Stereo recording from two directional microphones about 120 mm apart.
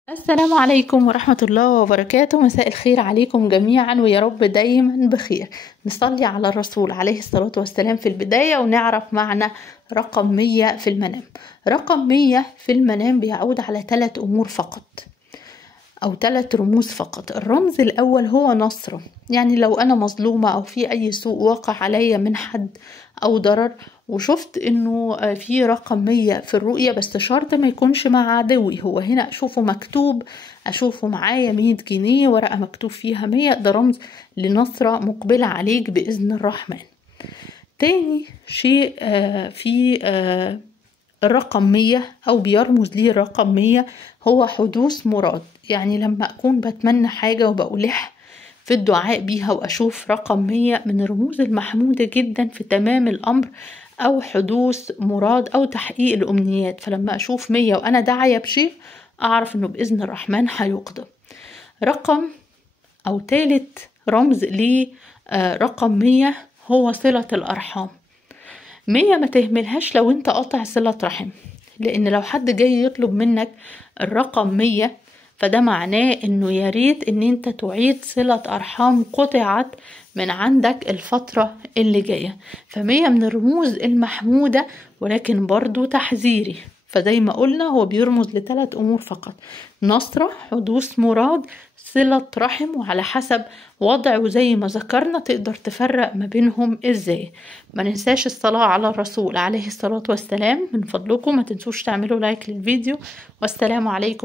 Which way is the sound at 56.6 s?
15° left (ahead or behind).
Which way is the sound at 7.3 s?
45° left (ahead or behind).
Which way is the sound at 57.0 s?
25° left (ahead or behind).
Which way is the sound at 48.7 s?
25° left (ahead or behind).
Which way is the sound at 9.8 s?
40° left (ahead or behind).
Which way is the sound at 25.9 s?
35° left (ahead or behind).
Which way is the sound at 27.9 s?
50° left (ahead or behind).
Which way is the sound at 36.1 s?
40° left (ahead or behind).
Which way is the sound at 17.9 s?
35° left (ahead or behind).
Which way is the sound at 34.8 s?
30° left (ahead or behind).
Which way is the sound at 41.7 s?
35° left (ahead or behind).